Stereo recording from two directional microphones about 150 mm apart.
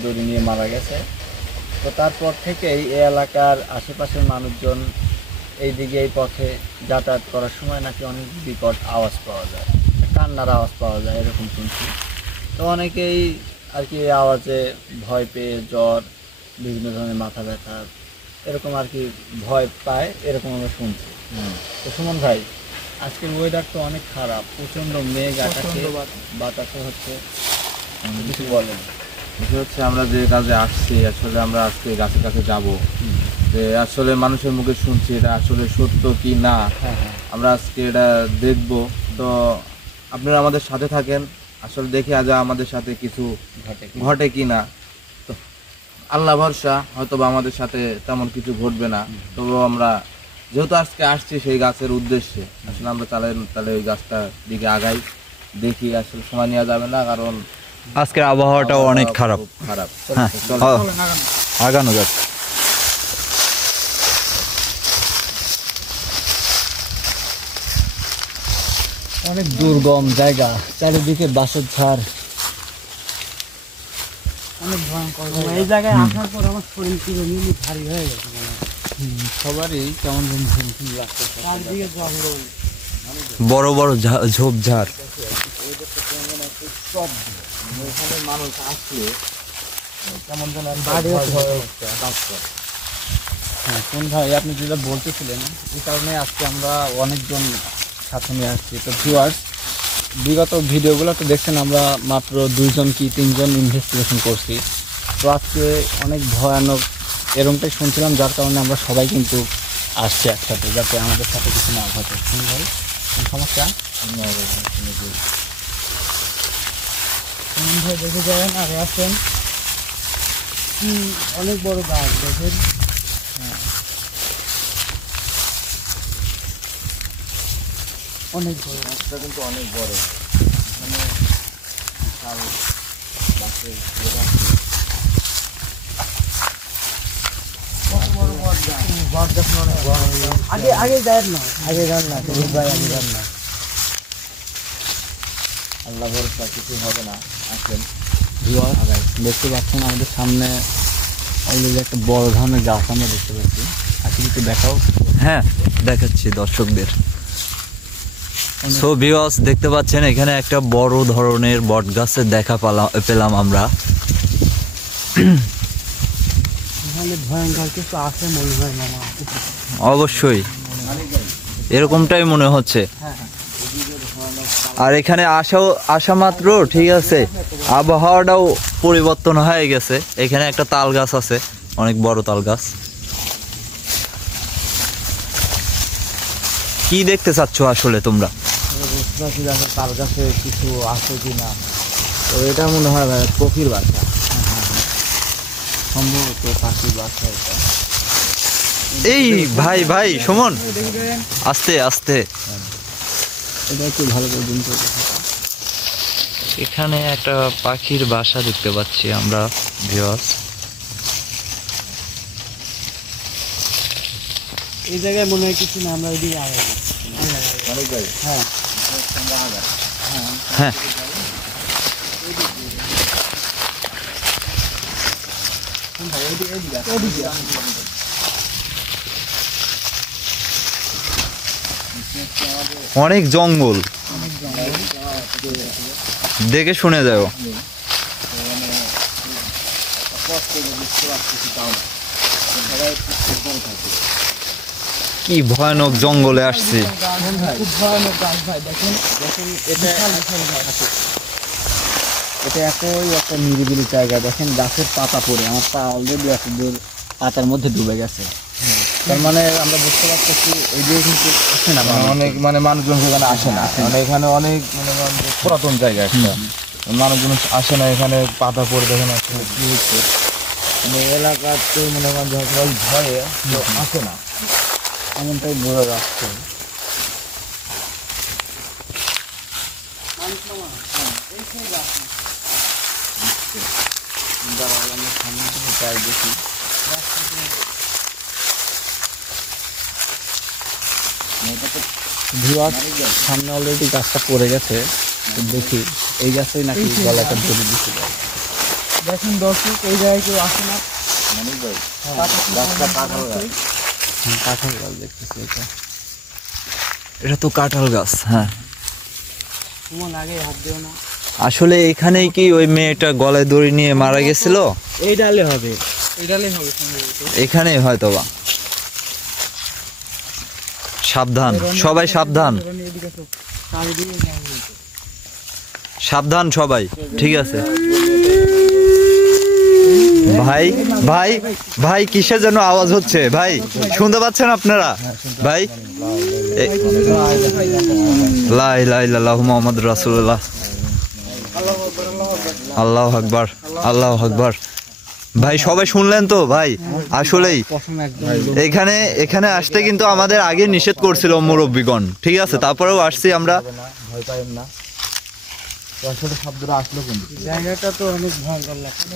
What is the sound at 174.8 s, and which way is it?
Speech, 15° right (ahead or behind).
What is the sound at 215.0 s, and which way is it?
Speech, 50° left (ahead or behind).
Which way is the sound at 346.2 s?
15° right (ahead or behind).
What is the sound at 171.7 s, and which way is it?
Speech, 10° right (ahead or behind).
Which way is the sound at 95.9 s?
10° left (ahead or behind).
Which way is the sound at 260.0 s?
50° right (ahead or behind).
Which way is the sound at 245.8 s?
5° right (ahead or behind).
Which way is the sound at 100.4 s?
10° right (ahead or behind).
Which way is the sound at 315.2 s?
70° left (ahead or behind).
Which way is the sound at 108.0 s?
20° right (ahead or behind).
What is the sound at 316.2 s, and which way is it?
Speech, 45° right (ahead or behind).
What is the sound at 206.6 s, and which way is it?
Speech, 25° left (ahead or behind).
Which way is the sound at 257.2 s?
35° right (ahead or behind).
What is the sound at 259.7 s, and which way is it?
Speech, 30° right (ahead or behind).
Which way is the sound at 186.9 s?
Centre (ahead or behind).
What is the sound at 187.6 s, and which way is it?
Speech, 10° right (ahead or behind).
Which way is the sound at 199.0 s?
Centre (ahead or behind).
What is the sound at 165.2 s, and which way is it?
Speech, 5° left (ahead or behind).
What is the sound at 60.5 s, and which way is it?
Speech, 20° right (ahead or behind).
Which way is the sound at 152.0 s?
15° right (ahead or behind).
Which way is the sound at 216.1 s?
50° left (ahead or behind).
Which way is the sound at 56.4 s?
35° right (ahead or behind).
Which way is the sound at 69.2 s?
85° right.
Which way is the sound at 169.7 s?
10° right (ahead or behind).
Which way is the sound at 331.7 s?
5° right (ahead or behind).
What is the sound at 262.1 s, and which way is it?
Speech, 70° right (ahead or behind).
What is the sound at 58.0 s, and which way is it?
Speech, 5° right (ahead or behind).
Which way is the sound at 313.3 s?
20° right (ahead or behind).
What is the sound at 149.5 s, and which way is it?
Speech, 10° left (ahead or behind).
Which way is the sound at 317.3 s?
20° right (ahead or behind).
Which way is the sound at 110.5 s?
10° right (ahead or behind).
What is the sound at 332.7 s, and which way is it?
Speech, 25° right (ahead or behind).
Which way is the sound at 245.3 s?
10° left (ahead or behind).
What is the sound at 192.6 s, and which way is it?
Speech, centre (ahead or behind).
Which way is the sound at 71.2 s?
45° right (ahead or behind).